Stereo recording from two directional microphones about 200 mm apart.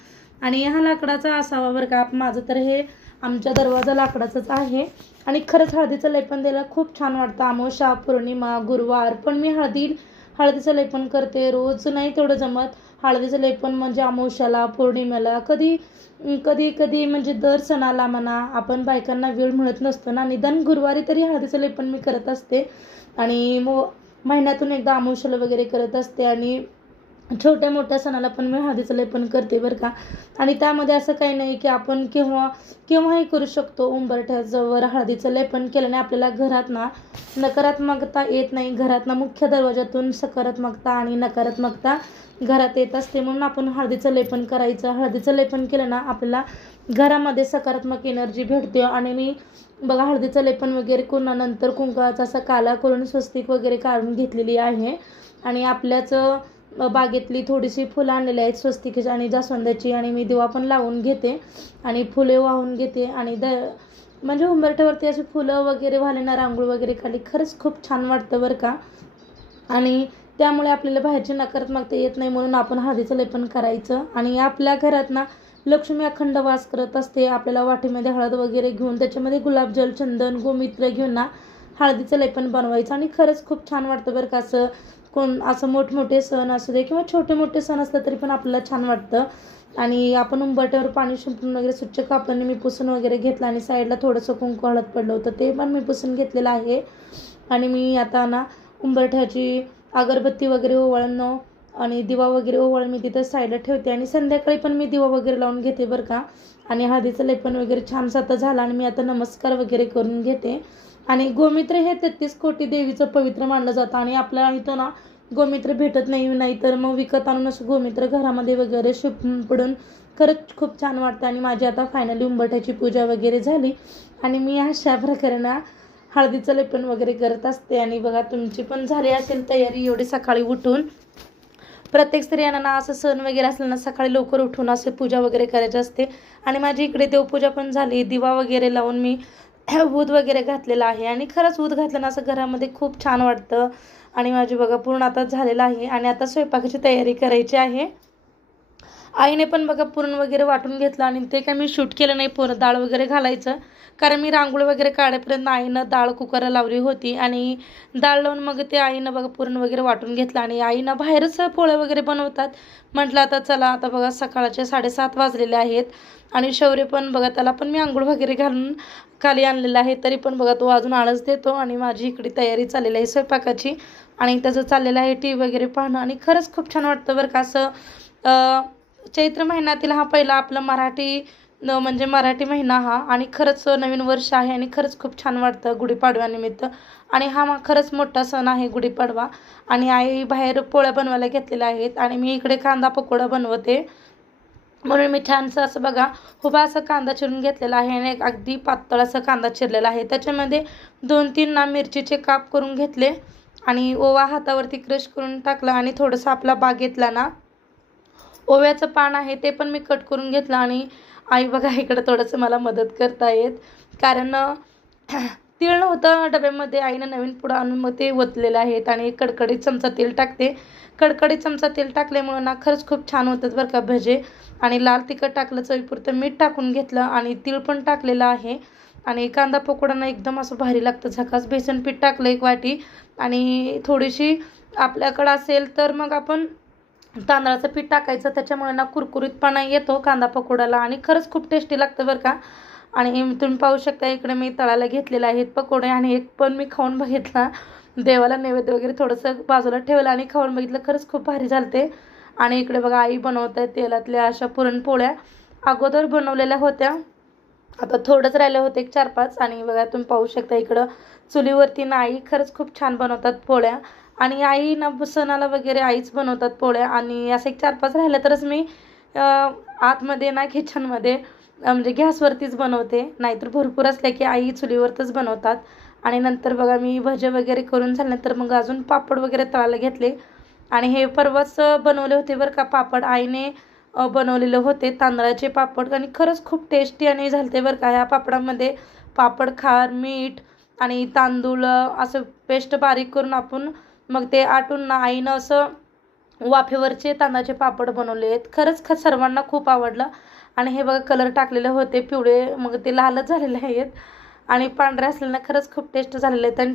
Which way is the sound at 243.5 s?
Centre (ahead or behind).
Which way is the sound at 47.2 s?
10° left (ahead or behind).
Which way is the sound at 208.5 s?
5° right (ahead or behind).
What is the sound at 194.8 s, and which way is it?
A woman's voice, 10° right (ahead or behind).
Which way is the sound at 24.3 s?
15° left (ahead or behind).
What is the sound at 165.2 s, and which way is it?
A woman's voice, centre (ahead or behind).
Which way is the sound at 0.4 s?
5° left (ahead or behind).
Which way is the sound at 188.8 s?
Centre (ahead or behind).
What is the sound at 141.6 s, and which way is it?
A woman's voice, centre (ahead or behind).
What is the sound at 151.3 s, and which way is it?
A woman's voice, 15° right (ahead or behind).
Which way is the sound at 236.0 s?
Centre (ahead or behind).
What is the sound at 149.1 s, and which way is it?
A woman's voice, centre (ahead or behind).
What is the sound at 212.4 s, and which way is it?
A woman's voice, centre (ahead or behind).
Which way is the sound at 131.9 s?
10° right (ahead or behind).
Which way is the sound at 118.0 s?
15° left (ahead or behind).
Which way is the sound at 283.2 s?
Centre (ahead or behind).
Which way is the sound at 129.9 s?
Centre (ahead or behind).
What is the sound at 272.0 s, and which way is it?
A woman's voice, 5° right (ahead or behind).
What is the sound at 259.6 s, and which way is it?
A woman's voice, centre (ahead or behind).